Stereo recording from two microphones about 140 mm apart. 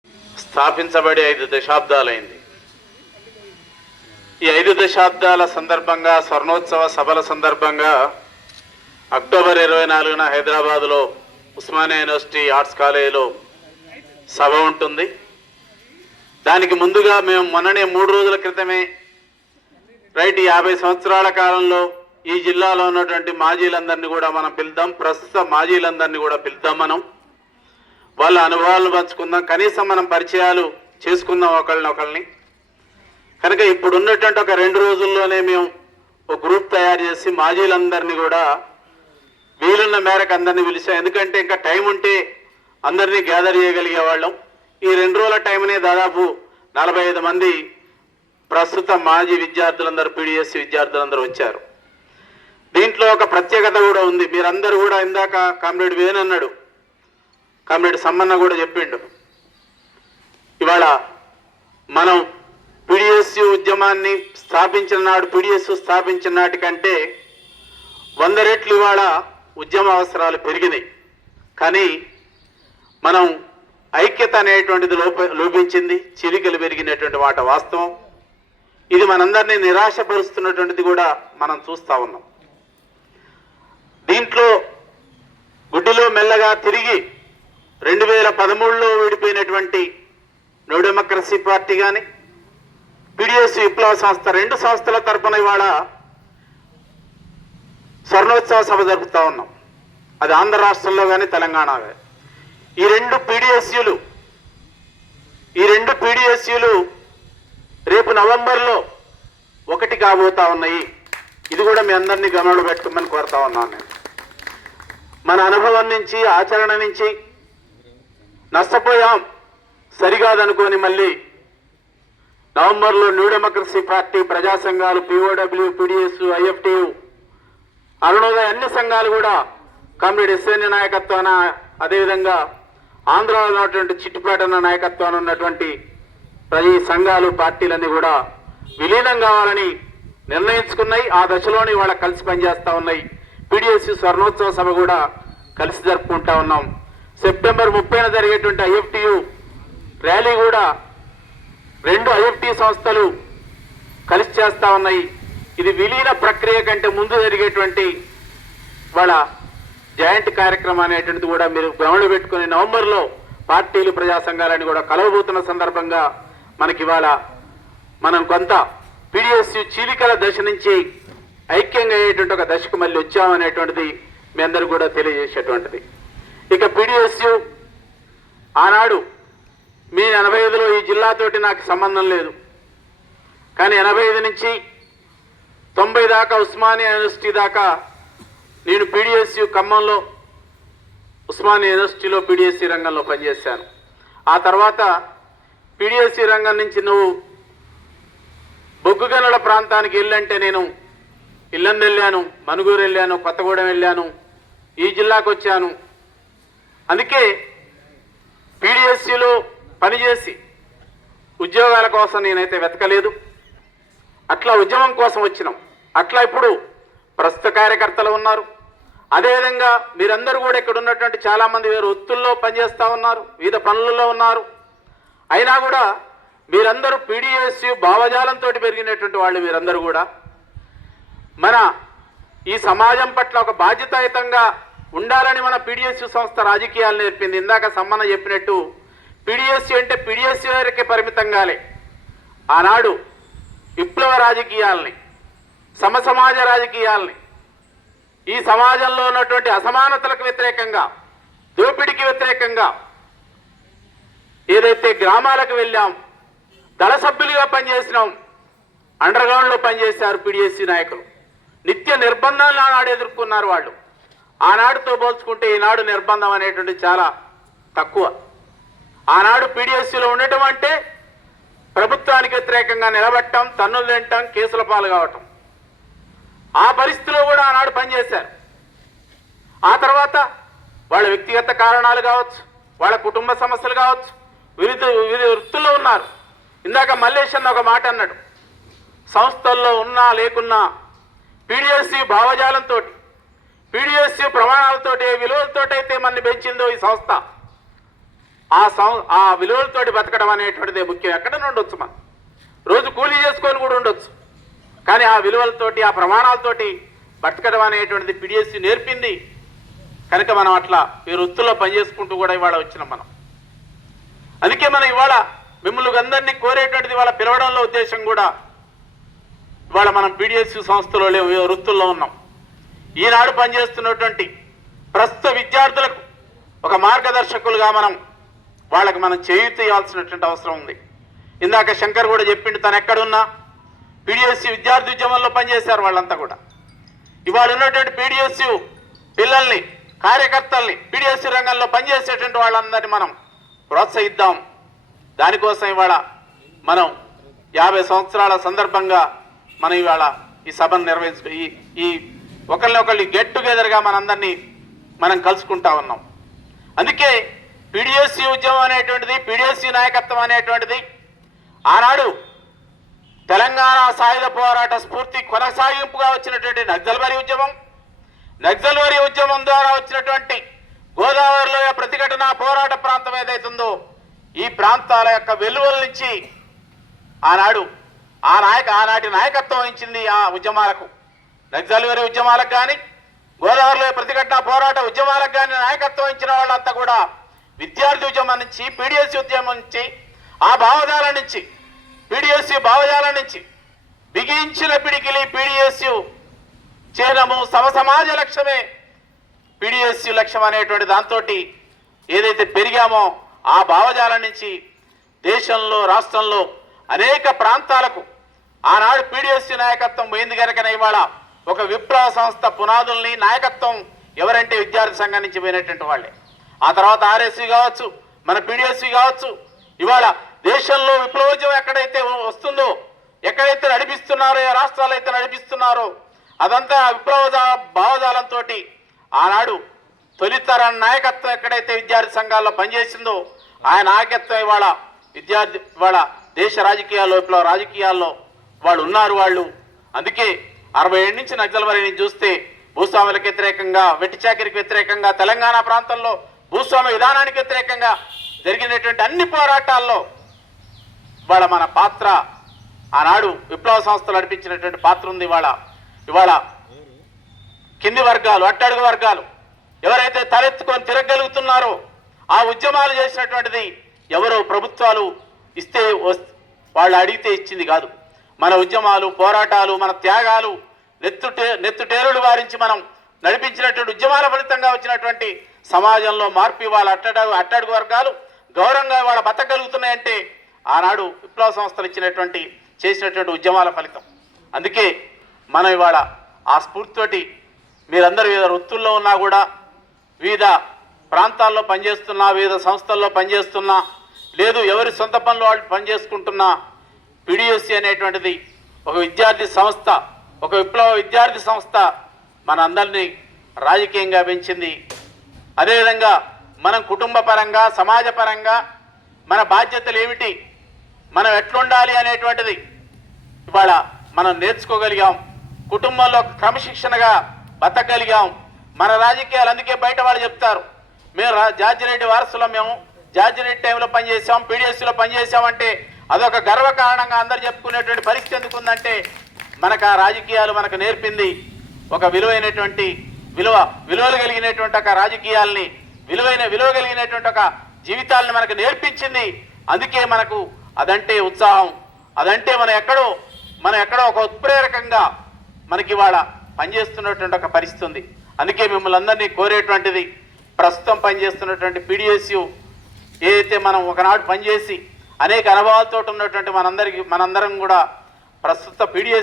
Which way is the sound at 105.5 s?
Centre (ahead or behind).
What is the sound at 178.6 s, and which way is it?
A man's voice, 15° left (ahead or behind).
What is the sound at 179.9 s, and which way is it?
A man's voice, 15° left (ahead or behind).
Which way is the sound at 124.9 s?
10° left (ahead or behind).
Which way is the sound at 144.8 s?
10° right (ahead or behind).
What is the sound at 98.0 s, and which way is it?
A man's voice, centre (ahead or behind).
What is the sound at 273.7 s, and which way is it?
A man's voice, 15° right (ahead or behind).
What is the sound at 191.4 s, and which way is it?
A man's voice, 15° left (ahead or behind).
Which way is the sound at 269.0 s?
15° left (ahead or behind).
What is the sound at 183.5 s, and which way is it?
A man's voice, 15° left (ahead or behind).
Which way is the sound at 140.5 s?
15° right (ahead or behind).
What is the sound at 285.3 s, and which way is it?
Speech, 15° left (ahead or behind).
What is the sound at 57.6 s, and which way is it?
A man's voice, centre (ahead or behind).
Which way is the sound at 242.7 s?
15° right (ahead or behind).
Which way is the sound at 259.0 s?
15° left (ahead or behind).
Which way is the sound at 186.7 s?
15° left (ahead or behind).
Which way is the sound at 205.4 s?
15° left (ahead or behind).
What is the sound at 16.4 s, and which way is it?
A man's voice, centre (ahead or behind).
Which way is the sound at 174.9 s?
15° left (ahead or behind).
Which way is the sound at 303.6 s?
15° left (ahead or behind).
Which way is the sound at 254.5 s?
15° right (ahead or behind).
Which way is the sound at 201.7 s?
15° right (ahead or behind).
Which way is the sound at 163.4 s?
15° left (ahead or behind).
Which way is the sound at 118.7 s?
10° left (ahead or behind).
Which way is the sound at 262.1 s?
15° left (ahead or behind).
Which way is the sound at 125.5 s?
15° right (ahead or behind).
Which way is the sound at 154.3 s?
15° left (ahead or behind).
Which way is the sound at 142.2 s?
15° left (ahead or behind).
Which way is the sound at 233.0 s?
15° right (ahead or behind).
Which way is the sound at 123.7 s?
10° left (ahead or behind).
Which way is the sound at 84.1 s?
5° left (ahead or behind).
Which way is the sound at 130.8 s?
10° right (ahead or behind).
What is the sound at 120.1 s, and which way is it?
A man's voice, 15° right (ahead or behind).